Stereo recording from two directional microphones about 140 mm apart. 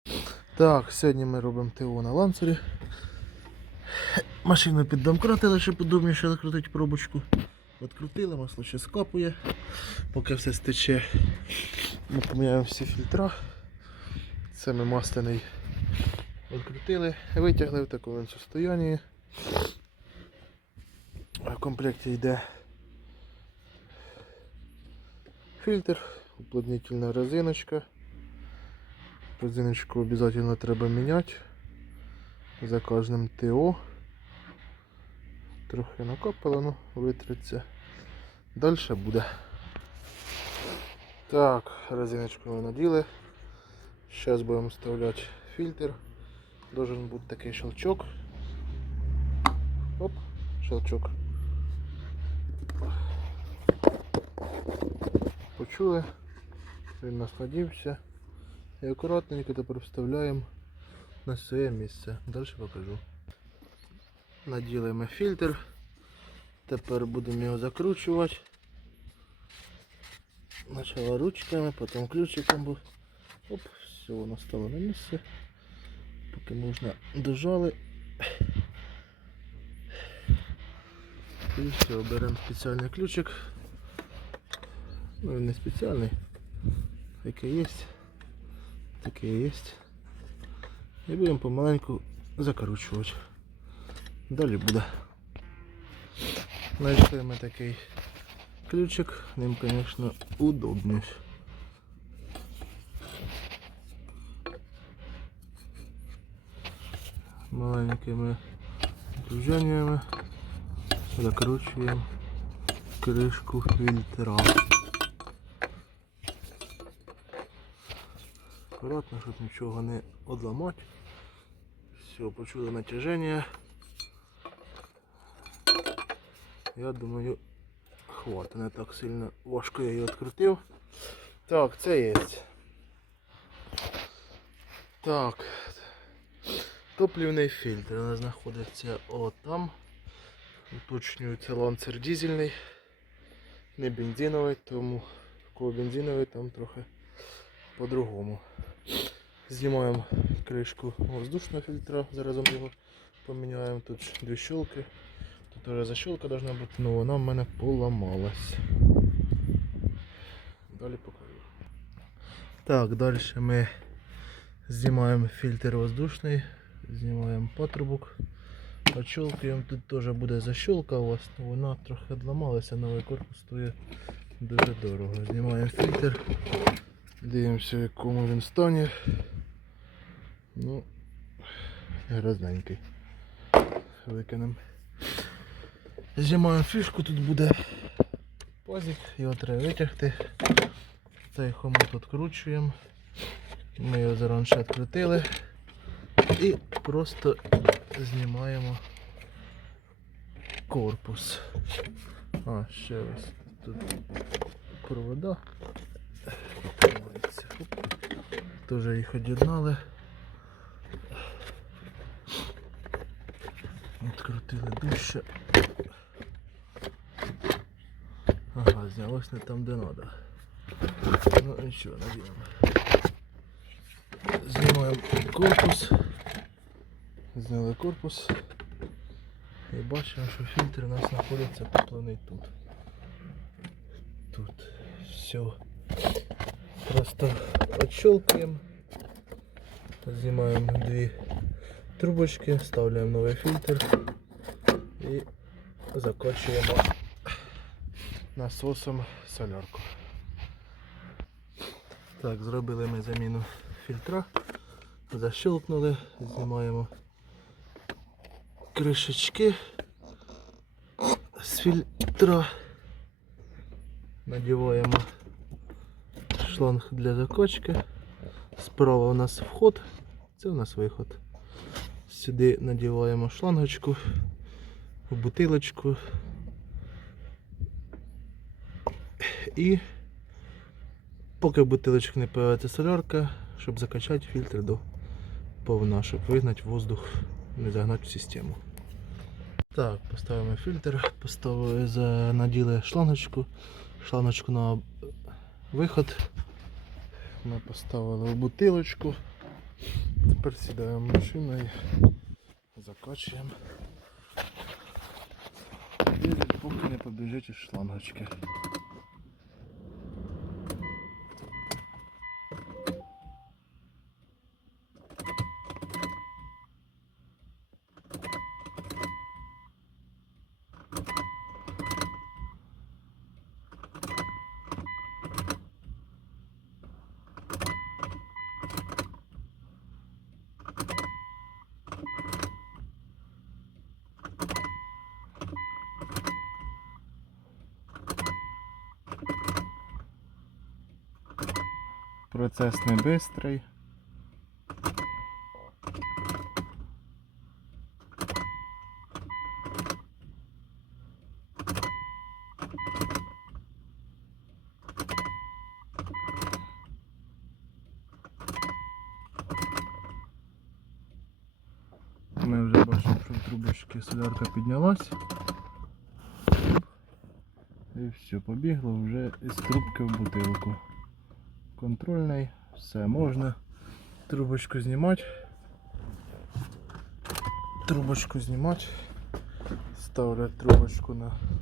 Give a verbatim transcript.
Так, сьогодні ми робимо ТО на ланцері. Машину піддомкратили, щоб удобніше відкрутити пробочку. Відкрутили, масло ще скапує, поки все стече. Ми поміняємо всі фільтра. Це ми масляний відкрутили, витягли в такому стані. В комплекті йде фільтр, уплотнительна резиночка. Резиночку обов'язково треба міняти за кожним ТО. Трохи накапало, ну витриться. Далі буде. Так, резиночку ми наділи. Зараз будемо вставляти фільтр. Должен бути такий щелчок. Оп, щелчок. Почули, він нас надівся. І акуратненько тепер вставляємо на своє місце. Далі покажу. Наділи ми фільтр. Тепер будемо його закручувати. Спочатку ручками, потім ключиком. Оп, все, воно стало на місце. Поки можна дожали. І все, беремо спеціальний ключик. Ну, він не спеціальний. Такий є. Такий є. І будемо помаленьку закручувати. Далі буде. Знайшли ми такий ключик, ним, звісно, удобний. Маленькими движеннями закручуємо кришку фільтра. Аккуратно, щоб нічого не одламати. Все, почули натяження. Я думаю, хватить, не так сильно важко я її відкрутив. Так, це є. Так, топливний фільтр у нас знаходиться отам. Уточнюю, це ланцер дизельний, не бензиновий, тому в кого бензиновий там трохи по-другому. Знімаємо кришку воздушного фільтра, заразом його поміняємо. Тут дві щелки. Тут вже защелка должна бути, але вона в мене поламалась. Далі покажу. Так, далі ми знімаємо фільтр воздушний, знімаємо патрубок, отщелкуємо. Тут теж буде защелка у вас, але вона трохи відламалася, новий корпус стоїть дуже дорого. Знімаємо фільтр, дивимося, в якому він стані. Ну, грязненький. Викинемо. Знімаємо фішку, тут буде пазик, його треба витягти. Цей хомут відкручуємо. Ми його зараніше відкрутили і просто знімаємо корпус. А, ще ось тут провода. Теж їх од'єднали. Відкрутили дужче. Ага, знялось не там, де треба. Ну нічого, надіємо. Знімаємо корпус. Зняли корпус. І бачимо, що фільтр у нас знаходиться куплений тут. Тут все. Просто отщелкаємо. Знімаємо дві трубочки, вставляємо новий фільтр і закачуємо насосом солярку. Так, зробили ми заміну фільтра, защелкнули, знімаємо кришечки з фільтра, надіваємо шланг для закачки. Справа у нас вход, це у нас виход. Сюди надіваємо шлангочку в бутилочку і поки в бутилочку не появиться солярка, щоб закачати фільтр до повна, щоб вигнати воздух, не загнати в систему. Так, поставимо фільтр, поставили, наділи шлангочку, шлангочку на виход. Ми поставили в бутилочку. Тепер сідаємо в машину і закачуємо. І поки не побіжить із шлангочки. Процес не бистрий. Ми вже бачимо, що в трубочці солярка піднялась. І все, побігло вже із трубки в бутилку. Контрольний, все, можна трубочку знімати, трубочку знімати, ставлю трубочку на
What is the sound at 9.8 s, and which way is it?
Speech, 40° left (ahead or behind).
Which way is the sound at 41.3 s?
15° left (ahead or behind).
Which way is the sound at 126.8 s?
15° left (ahead or behind).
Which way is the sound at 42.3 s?
25° left (ahead or behind).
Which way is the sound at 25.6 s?
15° left (ahead or behind).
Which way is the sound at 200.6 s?
15° left (ahead or behind).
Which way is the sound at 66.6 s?
10° right (ahead or behind).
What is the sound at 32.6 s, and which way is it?
Speech, 10° left (ahead or behind).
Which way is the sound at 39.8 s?
5° left (ahead or behind).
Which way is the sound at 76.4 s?
10° right (ahead or behind).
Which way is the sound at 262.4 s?
10° left (ahead or behind).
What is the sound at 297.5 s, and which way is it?
Speech, 25° left (ahead or behind).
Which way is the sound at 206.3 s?
10° left (ahead or behind).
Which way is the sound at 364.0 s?
5° right (ahead or behind).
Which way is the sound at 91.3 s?
10° left (ahead or behind).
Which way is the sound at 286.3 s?
15° left (ahead or behind).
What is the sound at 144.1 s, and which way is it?
Speech, 20° left (ahead or behind).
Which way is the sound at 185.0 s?
20° left (ahead or behind).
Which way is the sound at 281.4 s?
15° left (ahead or behind).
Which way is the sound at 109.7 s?
20° left (ahead or behind).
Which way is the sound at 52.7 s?
10° left (ahead or behind).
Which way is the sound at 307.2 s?
Centre (ahead or behind).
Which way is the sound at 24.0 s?
15° left (ahead or behind).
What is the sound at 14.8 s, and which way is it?
Speech, 10° left (ahead or behind).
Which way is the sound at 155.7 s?
10° left (ahead or behind).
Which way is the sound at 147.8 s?
15° left (ahead or behind).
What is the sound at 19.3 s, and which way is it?
Speech, 20° left (ahead or behind).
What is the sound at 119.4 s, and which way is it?
Speech, 20° left (ahead or behind).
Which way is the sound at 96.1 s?
10° left (ahead or behind).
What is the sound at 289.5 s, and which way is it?
Speech, centre (ahead or behind).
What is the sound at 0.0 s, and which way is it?
Speech, 10° left (ahead or behind).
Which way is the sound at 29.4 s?
10° left (ahead or behind).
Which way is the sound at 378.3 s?
25° left (ahead or behind).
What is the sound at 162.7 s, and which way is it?
Speech, 15° left (ahead or behind).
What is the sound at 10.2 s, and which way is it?
Speech, 60° left (ahead or behind).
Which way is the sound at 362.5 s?
5° left (ahead or behind).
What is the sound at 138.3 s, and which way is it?
Speech, centre (ahead or behind).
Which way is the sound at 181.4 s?
5° left (ahead or behind).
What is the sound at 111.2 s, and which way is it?
Speech, 15° left (ahead or behind).